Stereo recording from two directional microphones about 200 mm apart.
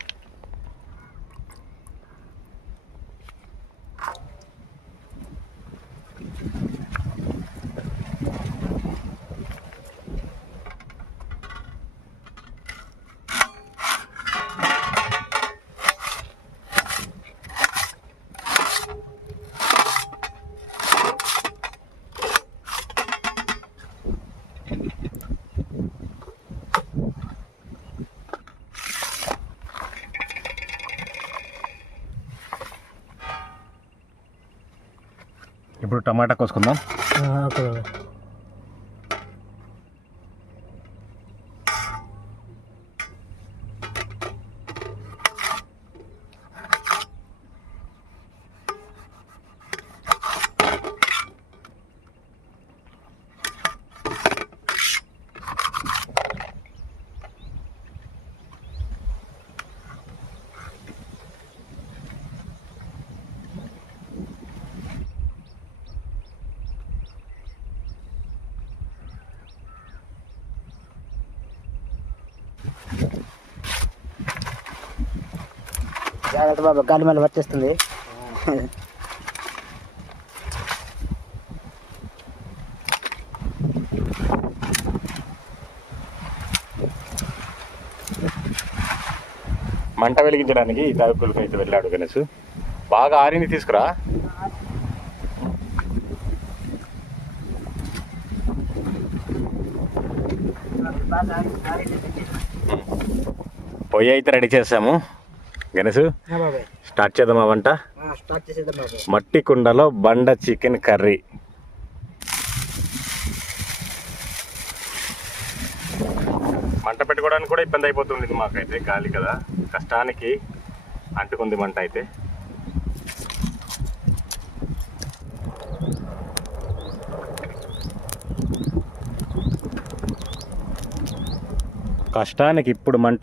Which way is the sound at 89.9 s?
15° right (ahead or behind).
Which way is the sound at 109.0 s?
5° right (ahead or behind).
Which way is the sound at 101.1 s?
15° left (ahead or behind).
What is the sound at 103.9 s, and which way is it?
Speech, 5° right (ahead or behind).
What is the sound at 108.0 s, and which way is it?
Speech, 40° right (ahead or behind).